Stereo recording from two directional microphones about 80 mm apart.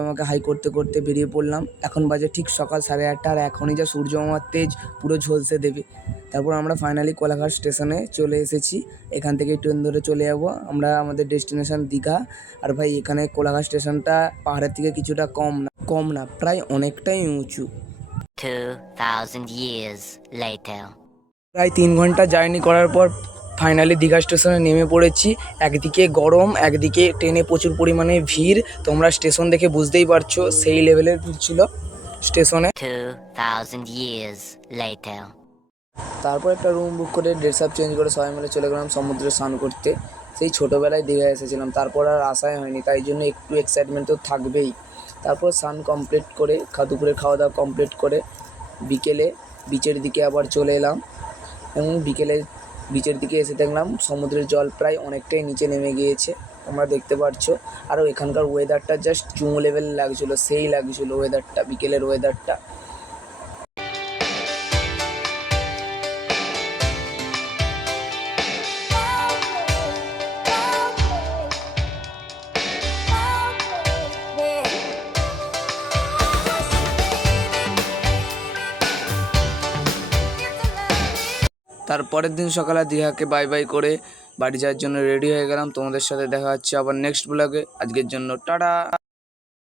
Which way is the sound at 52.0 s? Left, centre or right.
Right.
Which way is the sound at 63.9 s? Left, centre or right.
Centre.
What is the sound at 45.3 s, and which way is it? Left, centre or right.
Speech, right.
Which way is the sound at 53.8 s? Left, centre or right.
Right.